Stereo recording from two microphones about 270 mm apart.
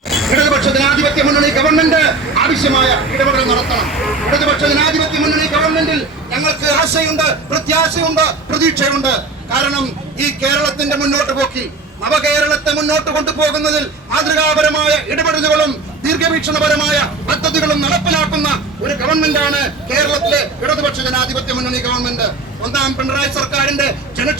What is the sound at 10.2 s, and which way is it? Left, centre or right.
A man's voice, right.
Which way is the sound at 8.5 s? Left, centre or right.
Right.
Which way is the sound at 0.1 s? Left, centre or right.
Centre.